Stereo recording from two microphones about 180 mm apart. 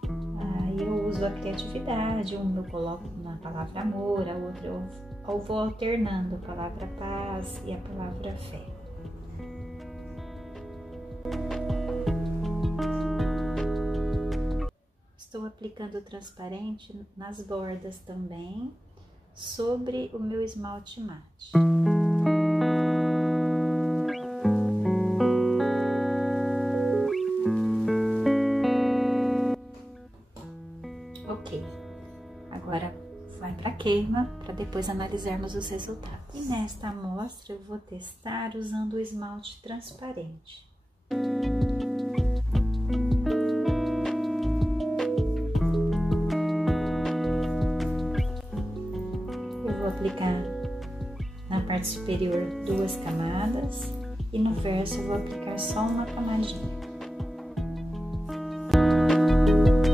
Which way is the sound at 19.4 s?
25° right (ahead or behind).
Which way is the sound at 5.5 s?
30° right (ahead or behind).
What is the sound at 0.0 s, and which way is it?
Music, centre (ahead or behind).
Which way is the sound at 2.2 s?
Centre (ahead or behind).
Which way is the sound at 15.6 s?
25° right (ahead or behind).